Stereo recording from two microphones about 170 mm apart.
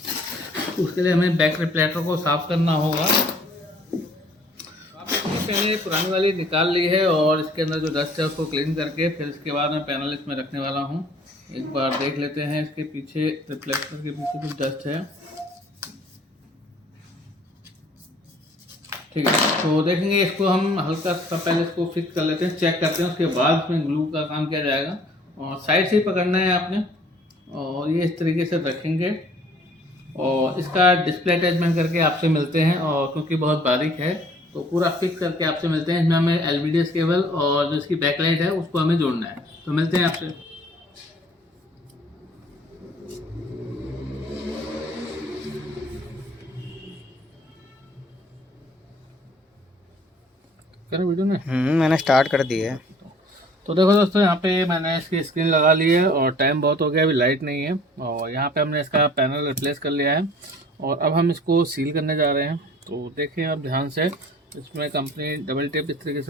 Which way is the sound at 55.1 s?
50° right (ahead or behind).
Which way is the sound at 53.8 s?
20° right (ahead or behind).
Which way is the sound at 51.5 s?
10° right (ahead or behind).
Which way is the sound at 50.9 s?
70° right (ahead or behind).